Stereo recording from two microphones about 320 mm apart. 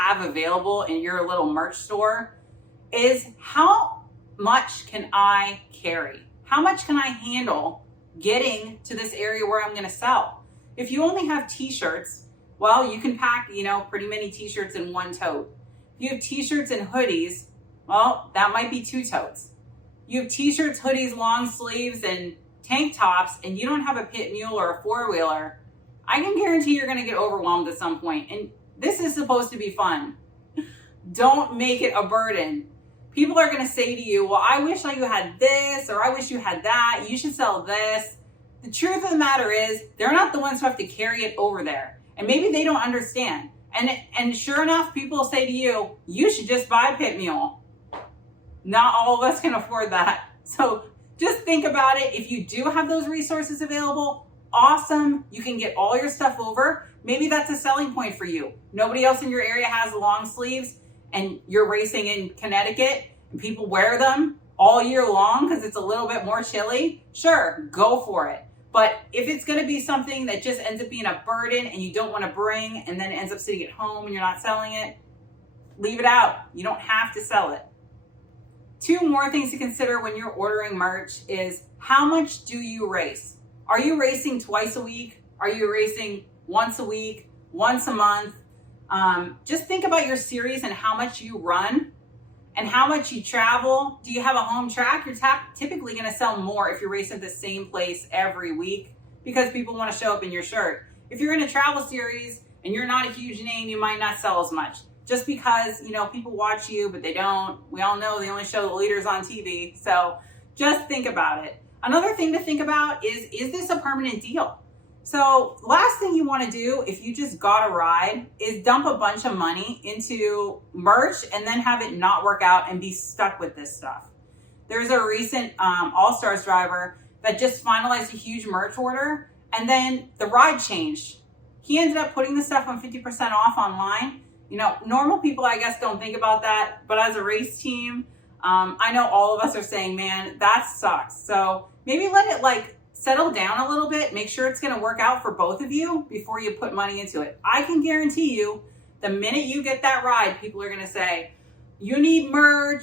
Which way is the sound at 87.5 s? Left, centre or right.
Centre.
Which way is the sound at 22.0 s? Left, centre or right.
Centre.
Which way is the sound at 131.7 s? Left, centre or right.
Centre.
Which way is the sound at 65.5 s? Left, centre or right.
Centre.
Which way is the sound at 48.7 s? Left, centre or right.
Centre.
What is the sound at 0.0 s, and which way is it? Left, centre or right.
A woman's voice, centre.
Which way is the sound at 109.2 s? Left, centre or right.
Centre.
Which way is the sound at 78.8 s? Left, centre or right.
Centre.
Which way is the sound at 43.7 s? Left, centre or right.
Centre.